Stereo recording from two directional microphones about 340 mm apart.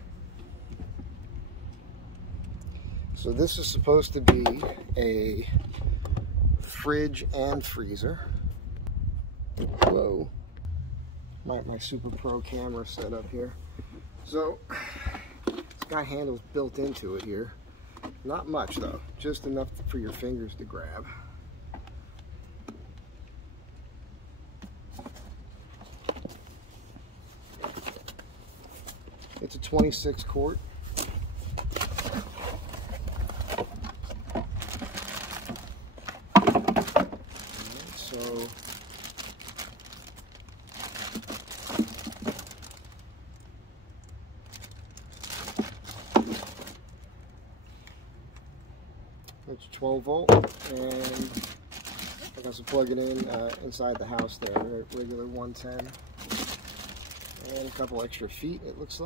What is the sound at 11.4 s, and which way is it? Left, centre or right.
Speech, centre.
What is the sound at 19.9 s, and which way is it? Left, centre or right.
Speech, centre.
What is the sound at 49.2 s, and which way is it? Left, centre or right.
Vehicle, centre.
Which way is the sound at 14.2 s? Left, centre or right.
Centre.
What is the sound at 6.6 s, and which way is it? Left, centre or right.
Speech, centre.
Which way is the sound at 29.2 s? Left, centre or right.
Centre.